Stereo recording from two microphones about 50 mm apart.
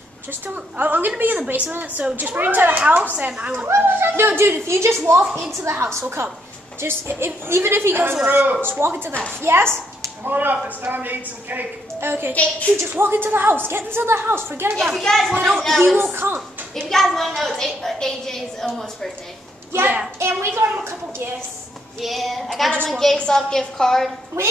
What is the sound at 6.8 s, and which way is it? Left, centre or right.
A woman's voice, right.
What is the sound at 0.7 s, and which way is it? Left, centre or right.
A woman's voice, right.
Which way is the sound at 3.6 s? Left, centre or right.
Right.